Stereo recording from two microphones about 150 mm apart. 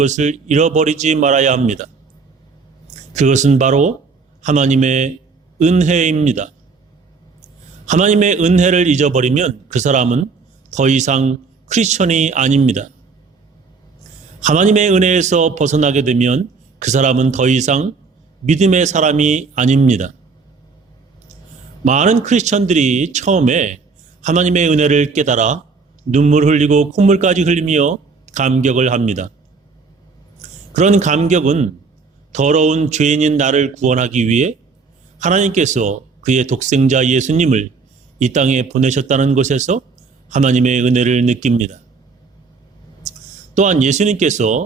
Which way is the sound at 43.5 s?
55° right (ahead or behind).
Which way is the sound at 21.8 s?
50° right (ahead or behind).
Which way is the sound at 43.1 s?
55° right (ahead or behind).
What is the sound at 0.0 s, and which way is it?
A man's voice, 50° right (ahead or behind).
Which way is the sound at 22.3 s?
50° right (ahead or behind).